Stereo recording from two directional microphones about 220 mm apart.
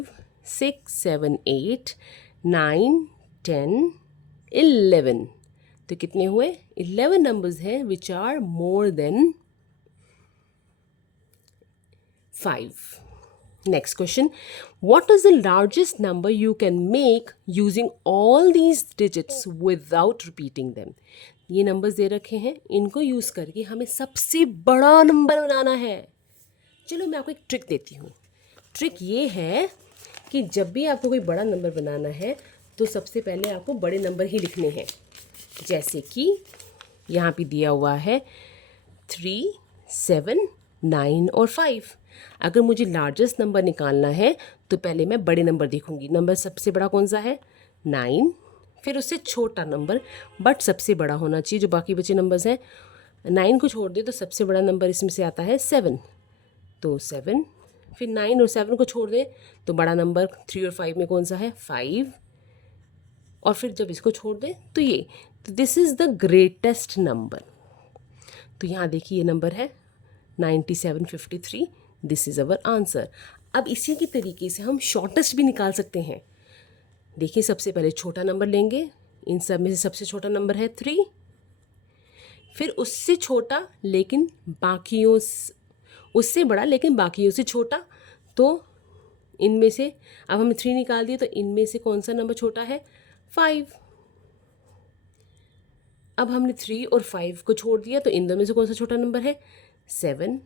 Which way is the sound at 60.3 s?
50° left (ahead or behind).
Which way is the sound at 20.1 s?
50° left (ahead or behind).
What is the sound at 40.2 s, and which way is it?
A woman's voice, 55° left (ahead or behind).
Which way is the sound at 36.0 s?
45° left (ahead or behind).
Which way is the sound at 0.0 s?
50° left (ahead or behind).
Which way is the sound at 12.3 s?
45° left (ahead or behind).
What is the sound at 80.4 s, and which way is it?
Speech, 55° left (ahead or behind).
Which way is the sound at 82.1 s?
50° left (ahead or behind).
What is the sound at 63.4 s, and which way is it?
A woman's voice, 50° left (ahead or behind).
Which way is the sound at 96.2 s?
50° left (ahead or behind).